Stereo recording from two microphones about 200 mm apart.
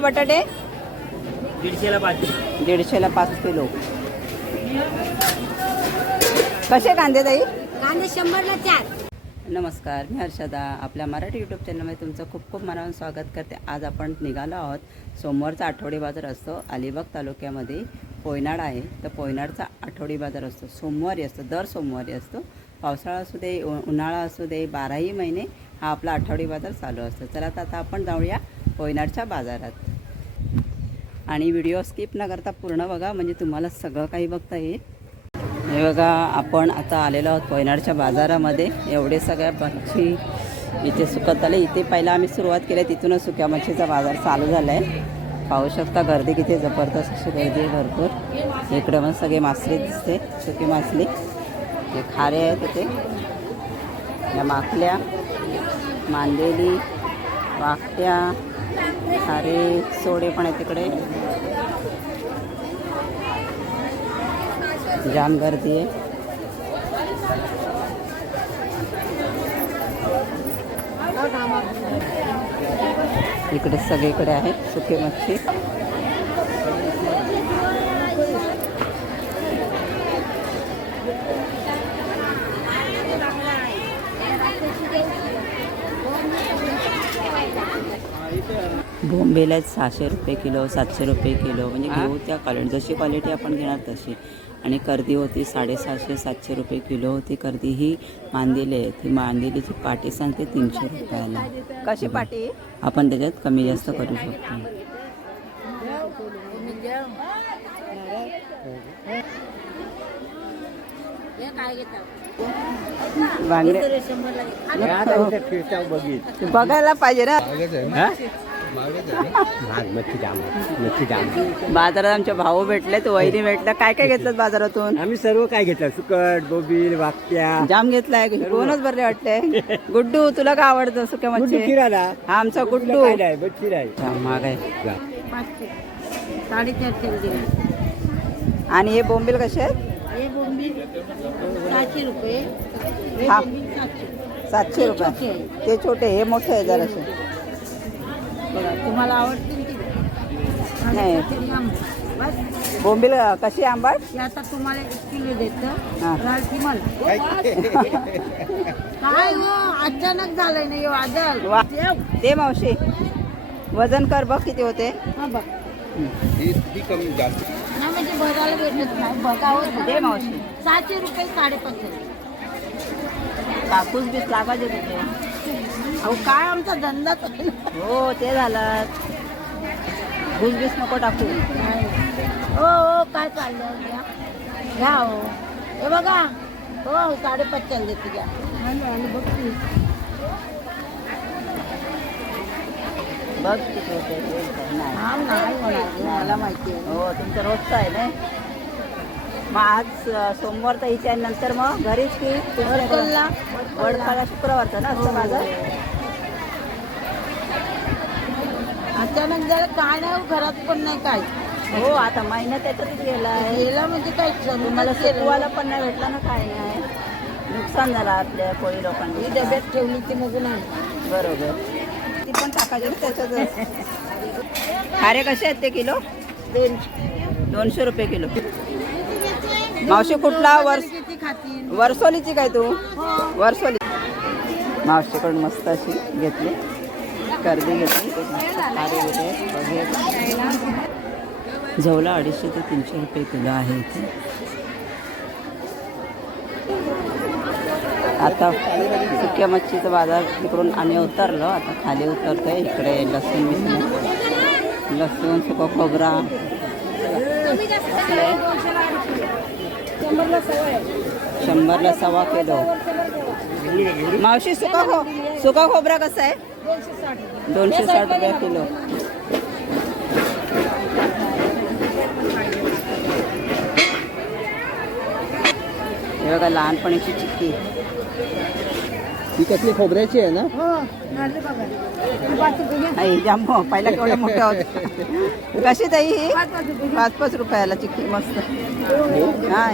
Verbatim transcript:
बटाटे दीडशेला पाच दीडशेला पाच किलो. कसे कांदे ताई? कांदे शंभरला चार. नमस्कार, मी हर्षदा. आपल्या मराठी यूट्यूब चॅनलमध्ये तुमचं खूप खूप मनापासून स्वागत करते. आज आपण निघालो आहोत. सोमवारचा आठवडी बाजार असतो अलिबाग तालुक्यामध्ये. पोयनाड आहे, तर पोयनाडचा आठवडी बाजार असतो. सोमवारी असतो, दर सोमवारी असतो. पावसाळा असू दे, उन्हाळा असू दे, बाराही महिने हा आपला आठवडी बाजार चालू असतो. चला तर आता आपण जाऊया पोयनाडच्या बाजारात. आणि व्हिडिओ स्किप न करता पूर्ण बघा, म्हणजे तुम्हाला सगळं काही बघता येईल. हे बघा, आपण आता आलेलो आहोत पोयनाडच्या बाजारामध्ये. एवढे सगळ्या मच्छी इथे सुकत आले. इथे पहिला आम्ही सुरुवात केली, तिथूनच सुक्या मच्छीचा बाजार चालू झाला आहे. पाहू शकता गर्दी किती जबरदस्त अशी गर्दी आहे भरपूर. इकडे पण सगळे मासले दिसते, सुकी मासली. हे खारे आहेत तिथे, या माकल्या, मांदेली, वाकट्या, खारे, सोडे पण आहे तिकडे. जाम गर्दी आहे. इकडे सगळीकडे आहे सुके मच्छी. बोंबेल आहेत सहाशे रुपये किलो, सातशे रुपये किलो, म्हणजे घेऊ त्या क्वालिटी, जशी क्वालिटी आपण घेणार तशी. आणि कर्दी होती साडेसहाशे सातशे रुपये किलो होती कर्दी. ही मांदेली आहे, ती मांदेलीची पाटी सांगते तीनशे रुपयाला. कशी पाटी? आपण त्याच्यात कमी जास्त करू शकतो. बघायला पाहिजे ना. बाजारात आमच्या भाऊ भेटलेत, वहिनी भेटल्या. काय काय घेतलं बाजारातून? आम्ही सर्व काय घेतलं, सुकट, बोबील, वाकट्या, जाम घेतलाय. कोणच बरे वाटते. गुड्डू, तुला काय आवडतं सुक्या मच्छी? हा आमचा गुड्डू. महाग आहे. साडेचारशे. आणि हे बोंबील कसे आहेत? हे बोंबील सातशे रुपये. हा सातशे रुपये. ते छोटे, हे मोठे आहे जरासे. तुम्हाला आवडतील नाही? बोंबील कशी आंबट? आता तुम्हाला एक किलो देतं. काय हो, अचानक झालंय नाही वादळ. ते मावशी वजन कर बघ किती होते. म्हणजे बघायला भेटत नाही. बघावं दे मावशी. सहाशे रुपये साडेपाचशे. कापूस बीस लागायचे तिथे. अहो काय आमचा धंदा. हो ते झालं. घुस बीस नको टाकू. हो हो काय चाललं घ्या हो. हे बघा हो साडेपाचशे देते घ्या. बघ बघ किती होते. नाही मला माहिती आहे. हो तुमचं रोजचं आहे ना. मग आज सोमवार तर इथे नंतर मग घरीच की वडखाला शुक्रवारचा ना असं बाजार. अचानक जरा काय नाही, घरात पण नाही काय. हो आता महिना त्याच्यातच गेला गेला म्हणजे काय मला शेतवाला पण नाही भेटला ना. काय नाही, नुकसान झालं आपल्या कोळी लोकांनी. डब्यात ठेवली ती मग नाही. बरोबर, ती पण टाकायची ना त्याच्यात. खारे कसे आहेत ते किलो? दोनशे रुपये किलो. मावशी कुठला? वर्ष वर्सोलीची काय तू? वर्सोली. मावशीकडून मस्त अशी घेतली, कर्दी घेतली. जवला अडीचशे ते तीनशे रुपये किलो आहे इथे. आता सुक्या मच्छीचा बाजार तिकडून आम्ही उतरलो. आता खाली उतरतोय. इकडे लसूण बिसून, लसूण, सुका खोबरा. शंभरला सव्वा किलो. मावशी सुका खो सुका खोबरा कसा आहे? दोनशे साठ रुपये किलो. हे बघा लहानपणीची चिक्की. ही कसली खोबऱ्याची आहे ना? जाम पहिला केवढ्या मोठ्या होत्या. कशी ताई ही? पाच पाच रुपयाला चिक्की मस्त. हा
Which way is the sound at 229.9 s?
Centre (ahead or behind).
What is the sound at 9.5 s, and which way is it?
Speech, centre (ahead or behind).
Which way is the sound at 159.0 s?
20° left (ahead or behind).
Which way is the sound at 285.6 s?
Centre (ahead or behind).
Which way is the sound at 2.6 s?
Centre (ahead or behind).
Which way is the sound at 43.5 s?
15° right (ahead or behind).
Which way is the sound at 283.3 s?
10° right (ahead or behind).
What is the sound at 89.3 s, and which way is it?
Speech, 35° right (ahead or behind).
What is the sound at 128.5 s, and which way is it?
Speech, 5° right (ahead or behind).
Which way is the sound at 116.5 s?
15° right (ahead or behind).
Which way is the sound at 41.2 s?
20° right (ahead or behind).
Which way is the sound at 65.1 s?
15° right (ahead or behind).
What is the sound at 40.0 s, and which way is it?
Speech, 40° right (ahead or behind).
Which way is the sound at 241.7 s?
35° right (ahead or behind).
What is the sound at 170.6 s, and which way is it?
A woman's voice, 30° right (ahead or behind).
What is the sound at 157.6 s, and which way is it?
Speech, 10° left (ahead or behind).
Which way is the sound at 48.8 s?
25° right (ahead or behind).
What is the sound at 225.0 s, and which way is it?
A man's voice, centre (ahead or behind).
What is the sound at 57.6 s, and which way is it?
Speech, 10° left (ahead or behind).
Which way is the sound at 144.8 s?
25° left (ahead or behind).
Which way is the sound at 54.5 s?
5° left (ahead or behind).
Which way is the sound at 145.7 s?
15° left (ahead or behind).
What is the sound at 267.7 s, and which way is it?
Speech, 30° right (ahead or behind).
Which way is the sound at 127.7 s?
25° right (ahead or behind).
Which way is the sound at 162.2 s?
5° right (ahead or behind).